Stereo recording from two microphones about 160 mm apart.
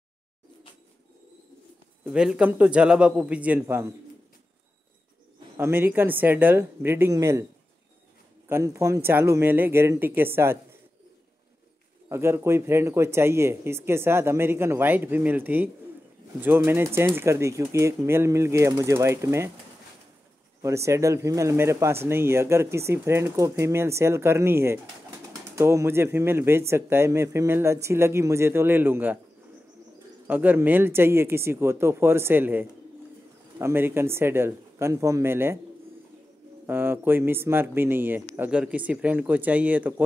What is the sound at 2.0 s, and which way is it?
Speech, 5° right (ahead or behind).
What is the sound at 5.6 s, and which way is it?
Speech, 15° right (ahead or behind).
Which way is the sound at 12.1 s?
15° right (ahead or behind).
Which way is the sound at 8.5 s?
15° right (ahead or behind).